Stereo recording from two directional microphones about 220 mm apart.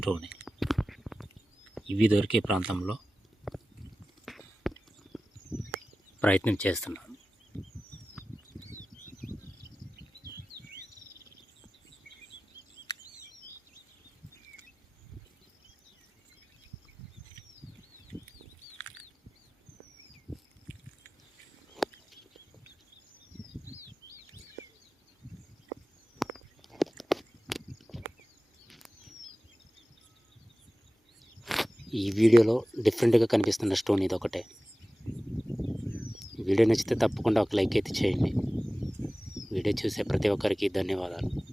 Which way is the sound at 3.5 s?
Centre (ahead or behind).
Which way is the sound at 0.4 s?
Centre (ahead or behind).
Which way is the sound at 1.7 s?
5° right (ahead or behind).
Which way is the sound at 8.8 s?
35° left (ahead or behind).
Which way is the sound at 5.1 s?
Centre (ahead or behind).